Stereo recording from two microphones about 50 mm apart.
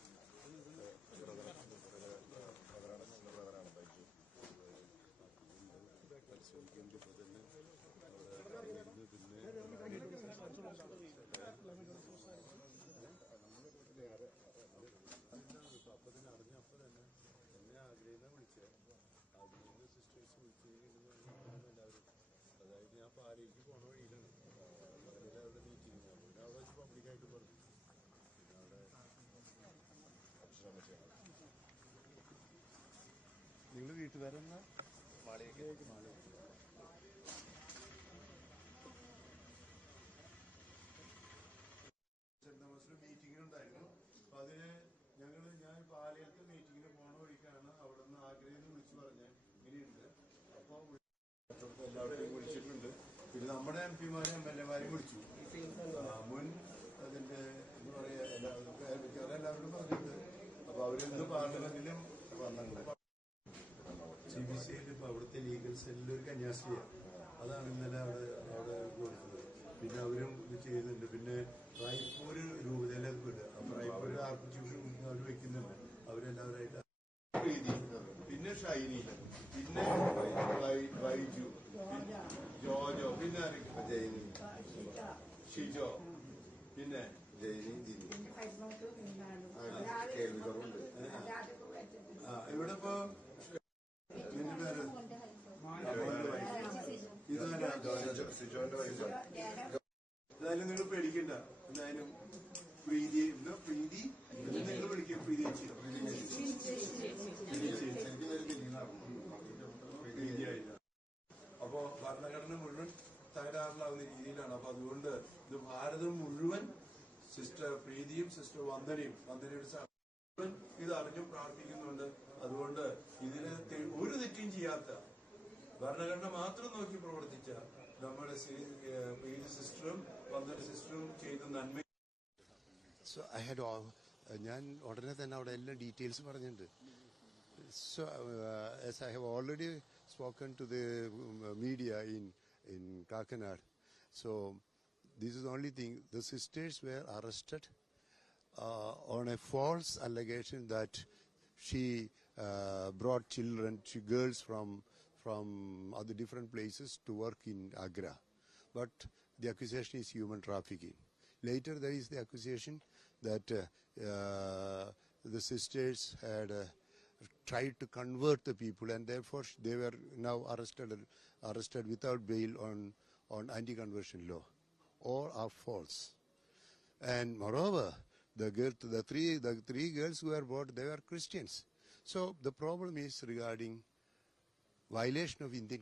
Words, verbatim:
ప్రధాన బైక్ പരിശോധിക്കേണ്ട ഇപ്പോൾ തന്നെ അവിടെ പിന്നെ അപ്പം തന്നെ അറിഞ്ഞപ്പോൾ തന്നെ എന്നെ ആഗ്രഹിക്കുന്ന വിളിച്ചത് ആഗ്രഹിക്കുന്ന സിസ്റ്റേഴ്സ് വിളിച്ചിരിക്കുന്നു എല്ലാവരും. അതായത് ഞാൻ പാരയ്ക്ക് പോണ വഴിയിലാണ് പകലിൽ അവിടെ മീറ്റിംഗ് പിന്നെ അവിടെ വെച്ച് പബ്ലിക്കായിട്ട് പറഞ്ഞു. പിന്നെ അവിടെ നിങ്ങൾ വീട്ടുകാരെന്നാ മാളികയ്ക്ക് മാളികയ്ക്ക് സെന്റ് തോമസിൽ മീറ്റിങ്ങിനുണ്ടായിരുന്നു. അപ്പൊ അതിന് ഞങ്ങൾ ഞാൻ പാലയത്ത് മീറ്റിങ്ങിന് പോണ വഴിക്കാണ് അവിടെ നിന്ന് ആഗ്രഹം വിളിച്ചു പറഞ്ഞ ഇങ്ങനെയുണ്ട്. അപ്പൊ എല്ലാവരെയും വിളിച്ചിട്ടുണ്ട്. പിന്നെ നമ്മുടെ എം പിമാരെയും എം എൽ എമാരെയും വിളിച്ചു. മുൻ അതിന്റെ എന്താ പറയാ എല്ലാവരോടും പറഞ്ഞിട്ടുണ്ട്. അപ്പൊ അവരെന്ത് പാർലമെന്റിലും വന്നിട്ടുണ്ട്. സി ബി സി ഐയിൽ ഇപ്പൊ അവിടുത്തെ ലീഗൽ സെല്ലിൽ ഒരു കന്യാസ്ത്രീയാണ്. അതാണ് ഇന്നലെ അവിടെ അവിടെ കൊടുത്തത്. പിന്നെ അവരും ഇത് ചെയ്യുന്നുണ്ട്. പിന്നെ റായ്പൂര് രൂപതയിലെ വീട് അപ്പൊ റായ്പൂര് ആർക്കിടെക്ചർ അവർ വെക്കുന്നുണ്ട്. അവരെല്ലാവരായിട്ട് പിന്നെ ഷൈനി പിന്നെ ബൈജു ജോജോ പിന്നെ ജൈനി ഷിജോ പിന്നെ ജൈനി ജിനി ആ ഇവിടെ ഇപ്പൊ നിന്റെ പേര് ഇതായാലും നിങ്ങൾ പേടിക്കണ്ട. എന്തായാലും പ്രീതി എന്താ പ്രീതി നിങ്ങൾ വിളിക്കുക പ്രീതി പ്രീതിയായില്ല. അപ്പോ ഭരണഘടന മുഴുവൻ തകരാറിലാവുന്ന രീതിയിലാണ്. അപ്പൊ അതുകൊണ്ട് ഇത് ഭാരതം മുഴുവൻ സിസ്റ്റർ പ്രീതിയും സിസ്റ്റർ വന്ദനയും വന്ദനയുടെ ഇത് അറിഞ്ഞും പ്രാർത്ഥിക്കുന്നുണ്ട്. അതുകൊണ്ട് ഇതിന് ഒരു തെറ്റും ചെയ്യാത്ത ഭരണഘടന മാത്രം നോക്കി പ്രവർത്തിച്ച നമ്മുടെ പ്രീതി സിസ്റ്ററും വന്ദന സിസ്റ്ററും ചെയ്ത നന്മ. സോ ഐ ഹാഡ് ഞാൻ ഉടനെ തന്നെ അവിടെ എല്ലാ ഡീറ്റെയിൽസ് പറഞ്ഞിട്ടുണ്ട്. So as I have already spoken to the media in in Kakkanad. So this is only thing the sisters wear arrested Uh, on a false allegation that she uh, brought children, she, girls from from other different places to work in Agra. But the accusation is human trafficking. Later there is the accusation that uh, uh, the sisters had uh, tried to convert the people and therefore they were now arrested arrested without bail on, on anti-conversion law. All are false. And moreover, The girl, the three, the three girls who were brought, they were Christians. So the problem is regarding violation of Indian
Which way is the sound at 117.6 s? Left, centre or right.
Left.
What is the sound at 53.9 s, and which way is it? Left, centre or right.
Speech, left.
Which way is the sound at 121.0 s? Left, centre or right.
Left.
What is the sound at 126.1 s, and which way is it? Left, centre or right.
A man's voice, left.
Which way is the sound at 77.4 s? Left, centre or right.
Left.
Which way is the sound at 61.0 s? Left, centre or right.
Left.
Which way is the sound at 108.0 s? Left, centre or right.
Left.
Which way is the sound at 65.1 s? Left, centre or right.
Centre.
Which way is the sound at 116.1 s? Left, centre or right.
Left.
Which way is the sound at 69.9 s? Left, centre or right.
Centre.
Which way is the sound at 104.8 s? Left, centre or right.
Left.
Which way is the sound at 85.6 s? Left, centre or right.
Left.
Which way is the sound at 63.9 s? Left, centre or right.
Left.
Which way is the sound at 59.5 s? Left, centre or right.
Left.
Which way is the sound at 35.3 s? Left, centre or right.
Left.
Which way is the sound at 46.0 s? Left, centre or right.
Centre.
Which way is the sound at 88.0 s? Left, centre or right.
Left.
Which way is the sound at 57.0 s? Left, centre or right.
Centre.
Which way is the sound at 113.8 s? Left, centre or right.
Centre.